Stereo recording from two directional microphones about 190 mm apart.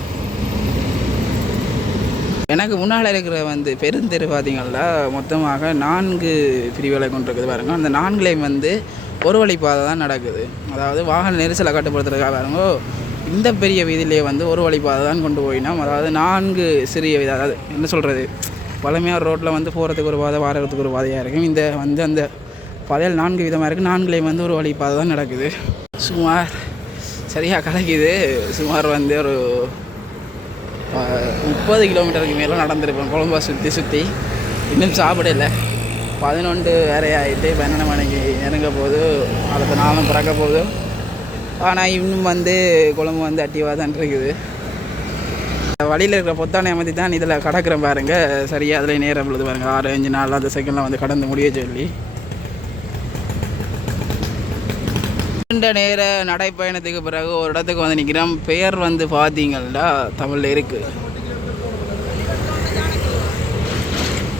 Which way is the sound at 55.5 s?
10° left (ahead or behind).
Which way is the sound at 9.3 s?
10° left (ahead or behind).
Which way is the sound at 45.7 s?
Centre (ahead or behind).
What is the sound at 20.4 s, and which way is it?
Speech, 5° left (ahead or behind).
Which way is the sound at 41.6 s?
10° right (ahead or behind).